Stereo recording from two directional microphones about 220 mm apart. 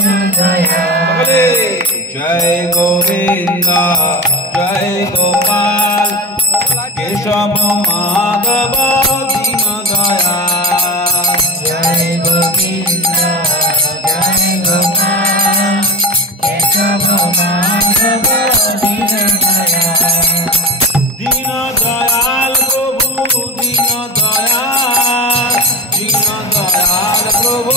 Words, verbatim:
Jai Govinda Jai Gopal Keshav Madhav Deen Dayal Jai Govinda Jai Gopal Keshav Madhav Deen Dayal Deen Dayal Prabhu Deen Dayal Deen Dayal Prabhu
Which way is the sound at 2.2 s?
10° left (ahead or behind).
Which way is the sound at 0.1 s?
45° right (ahead or behind).